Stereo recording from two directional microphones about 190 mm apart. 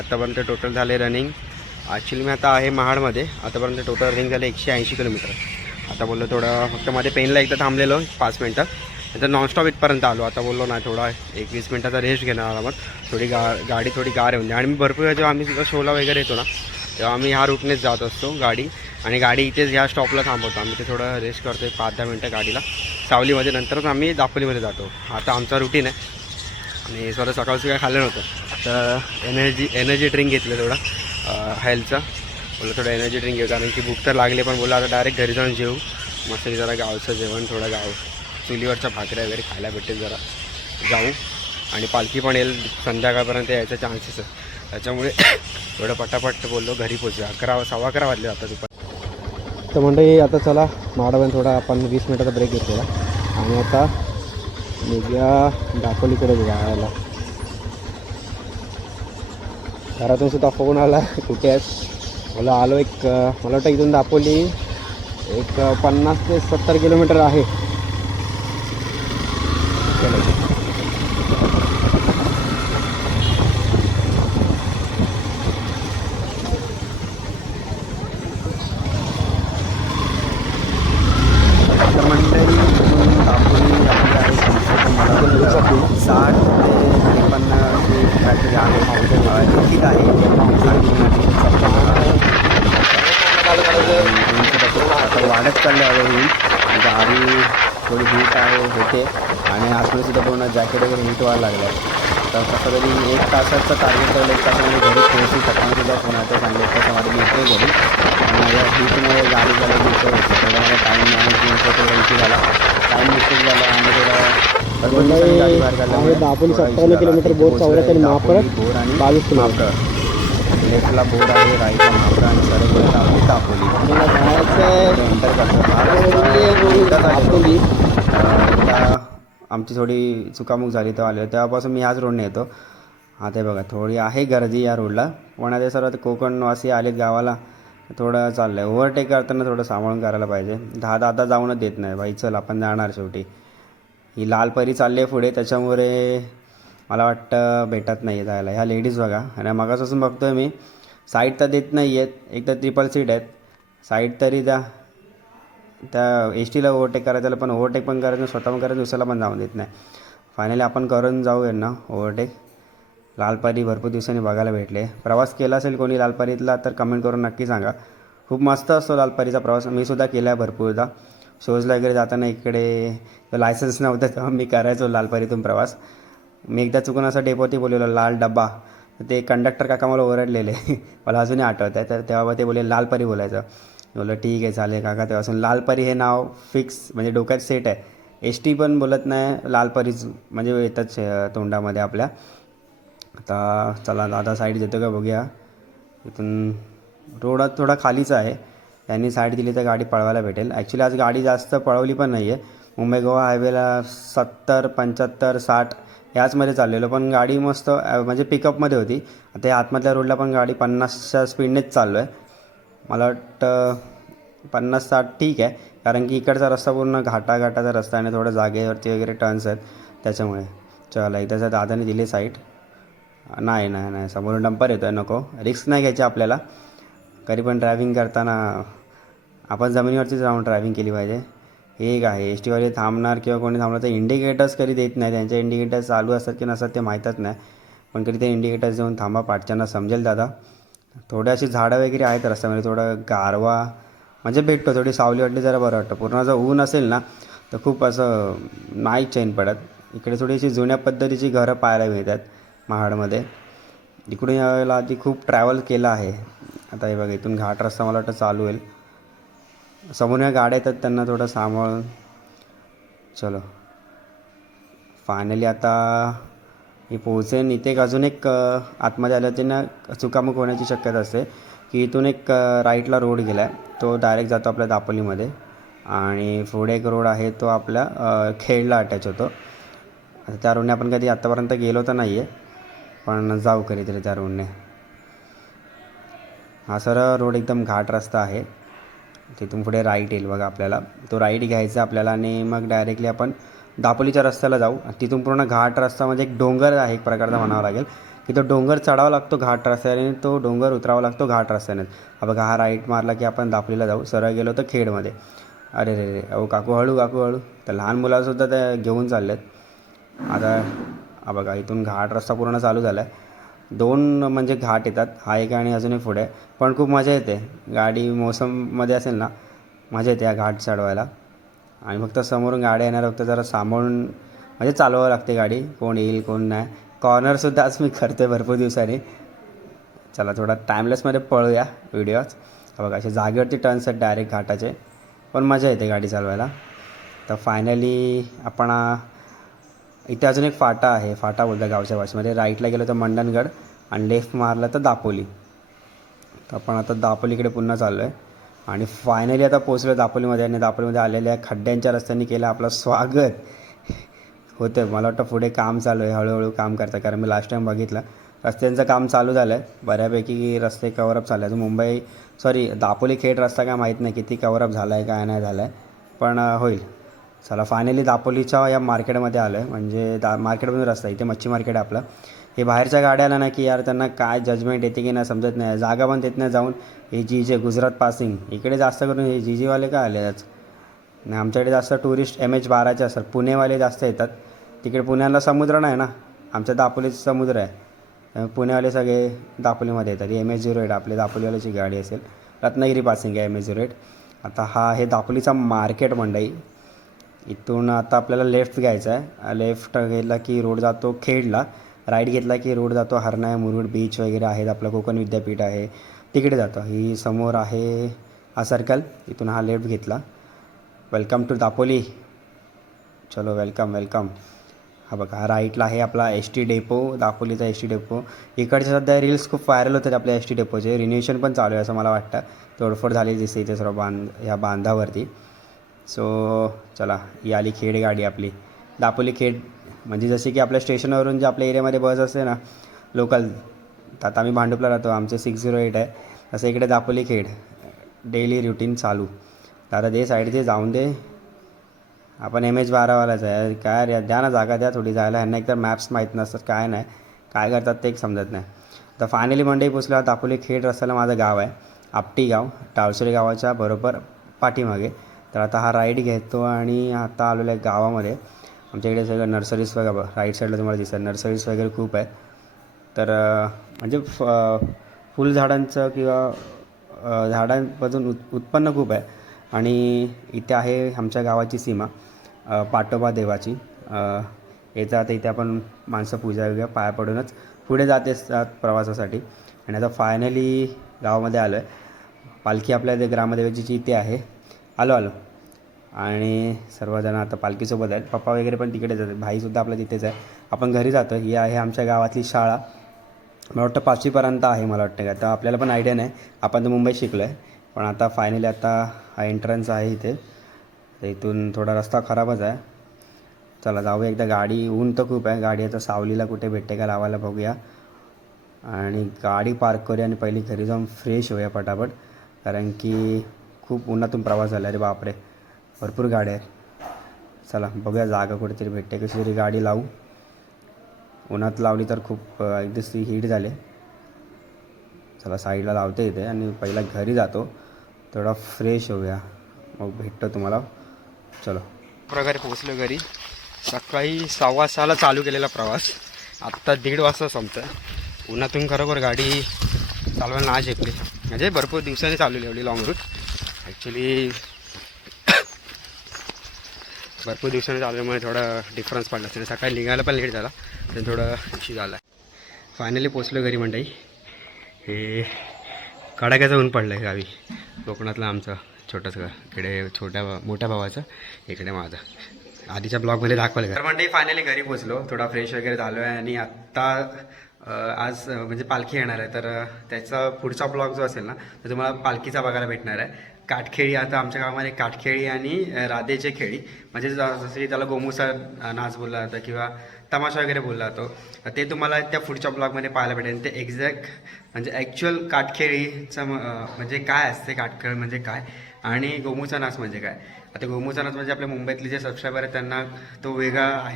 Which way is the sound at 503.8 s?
20° right (ahead or behind).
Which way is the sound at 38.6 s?
Centre (ahead or behind).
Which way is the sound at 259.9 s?
20° right (ahead or behind).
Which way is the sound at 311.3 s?
20° right (ahead or behind).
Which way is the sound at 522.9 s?
15° right (ahead or behind).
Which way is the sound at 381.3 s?
20° right (ahead or behind).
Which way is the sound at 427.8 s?
20° right (ahead or behind).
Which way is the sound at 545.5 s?
Centre (ahead or behind).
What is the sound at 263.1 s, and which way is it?
Speech, 20° right (ahead or behind).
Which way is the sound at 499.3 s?
20° right (ahead or behind).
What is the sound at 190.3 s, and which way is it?
Speech, 20° right (ahead or behind).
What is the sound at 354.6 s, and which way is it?
Speech, 20° right (ahead or behind).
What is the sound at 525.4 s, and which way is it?
Speech, 20° right (ahead or behind).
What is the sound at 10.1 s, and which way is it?
Speech, 5° right (ahead or behind).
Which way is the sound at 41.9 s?
Centre (ahead or behind).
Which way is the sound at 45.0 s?
Centre (ahead or behind).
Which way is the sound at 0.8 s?
5° left (ahead or behind).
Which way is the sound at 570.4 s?
Centre (ahead or behind).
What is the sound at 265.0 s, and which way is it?
Speech, 20° right (ahead or behind).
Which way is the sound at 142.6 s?
20° right (ahead or behind).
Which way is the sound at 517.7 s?
15° right (ahead or behind).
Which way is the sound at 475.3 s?
15° right (ahead or behind).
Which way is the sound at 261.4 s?
20° right (ahead or behind).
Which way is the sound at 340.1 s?
20° right (ahead or behind).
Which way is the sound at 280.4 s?
20° right (ahead or behind).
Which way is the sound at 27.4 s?
Centre (ahead or behind).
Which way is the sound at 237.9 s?
20° right (ahead or behind).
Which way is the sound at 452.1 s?
20° right (ahead or behind).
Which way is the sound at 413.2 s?
20° right (ahead or behind).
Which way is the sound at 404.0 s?
20° right (ahead or behind).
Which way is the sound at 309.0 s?
20° right (ahead or behind).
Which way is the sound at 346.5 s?
20° right (ahead or behind).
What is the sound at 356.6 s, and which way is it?
Speech, 20° right (ahead or behind).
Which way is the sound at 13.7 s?
Centre (ahead or behind).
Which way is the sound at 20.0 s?
25° right (ahead or behind).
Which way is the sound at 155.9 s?
20° right (ahead or behind).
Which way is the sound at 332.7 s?
20° right (ahead or behind).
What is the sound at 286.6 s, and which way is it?
A man's voice, 20° right (ahead or behind).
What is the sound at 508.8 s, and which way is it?
Speech, 20° right (ahead or behind).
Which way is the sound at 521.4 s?
15° right (ahead or behind).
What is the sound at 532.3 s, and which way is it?
Speech, 5° right (ahead or behind).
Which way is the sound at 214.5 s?
20° right (ahead or behind).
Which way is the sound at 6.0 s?
Centre (ahead or behind).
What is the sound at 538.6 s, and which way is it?
Speech, centre (ahead or behind).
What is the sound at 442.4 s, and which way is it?
Speech, 20° right (ahead or behind).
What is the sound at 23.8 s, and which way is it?
Speech, centre (ahead or behind).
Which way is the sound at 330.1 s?
20° right (ahead or behind).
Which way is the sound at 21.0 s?
5° right (ahead or behind).